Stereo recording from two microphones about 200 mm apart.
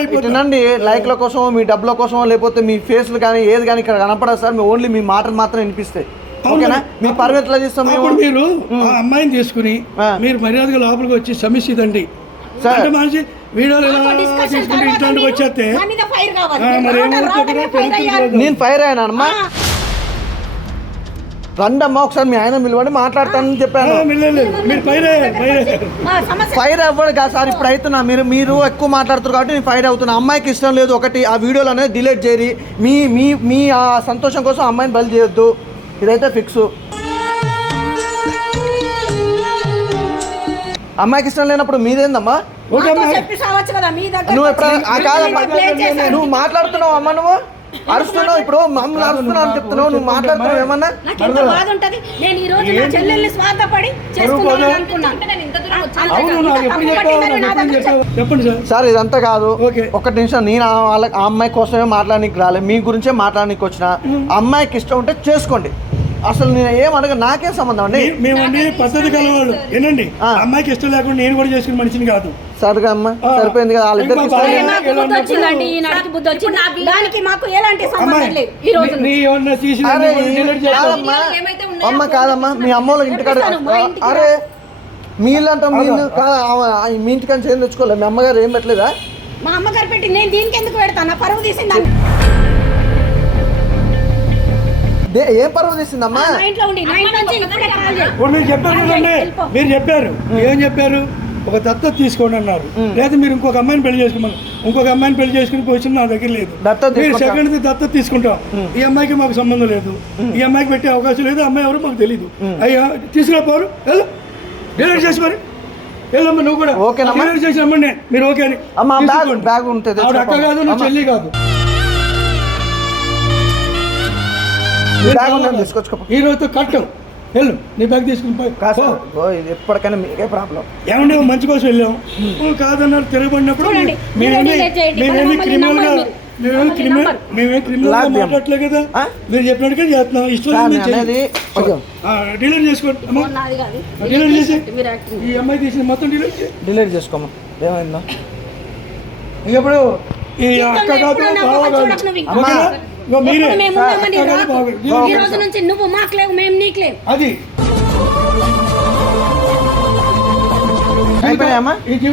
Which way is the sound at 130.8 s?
35° left (ahead or behind).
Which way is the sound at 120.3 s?
40° left (ahead or behind).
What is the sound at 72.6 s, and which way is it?
A man's voice, 15° right (ahead or behind).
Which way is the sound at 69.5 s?
40° left (ahead or behind).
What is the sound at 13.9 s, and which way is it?
Speech, 35° right (ahead or behind).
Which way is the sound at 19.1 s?
5° left (ahead or behind).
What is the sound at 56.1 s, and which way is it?
Speech, 25° left (ahead or behind).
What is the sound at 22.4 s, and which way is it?
A woman's voice, 25° right (ahead or behind).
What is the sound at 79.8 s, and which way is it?
A woman's voice, 5° right (ahead or behind).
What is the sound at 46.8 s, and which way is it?
A man's voice, 5° right (ahead or behind).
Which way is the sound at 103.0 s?
35° left (ahead or behind).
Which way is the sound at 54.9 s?
40° left (ahead or behind).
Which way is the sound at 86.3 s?
10° right (ahead or behind).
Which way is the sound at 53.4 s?
50° left (ahead or behind).